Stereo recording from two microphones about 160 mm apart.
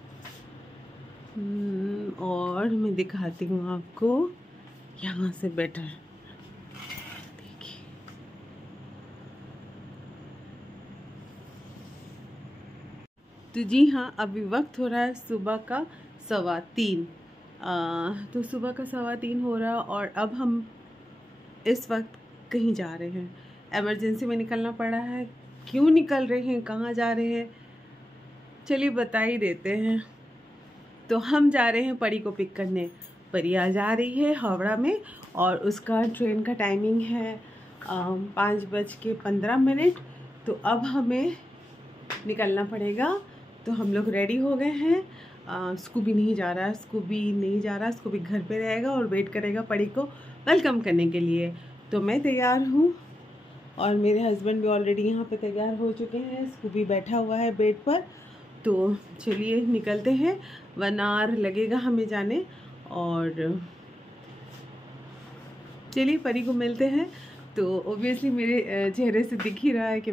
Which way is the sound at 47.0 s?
5° left (ahead or behind).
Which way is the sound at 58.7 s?
10° right (ahead or behind).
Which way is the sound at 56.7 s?
45° left (ahead or behind).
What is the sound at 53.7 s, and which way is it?
Speech, 40° left (ahead or behind).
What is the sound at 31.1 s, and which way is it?
A woman's voice, centre (ahead or behind).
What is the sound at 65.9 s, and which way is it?
A woman's voice, centre (ahead or behind).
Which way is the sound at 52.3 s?
20° left (ahead or behind).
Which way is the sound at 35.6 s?
5° left (ahead or behind).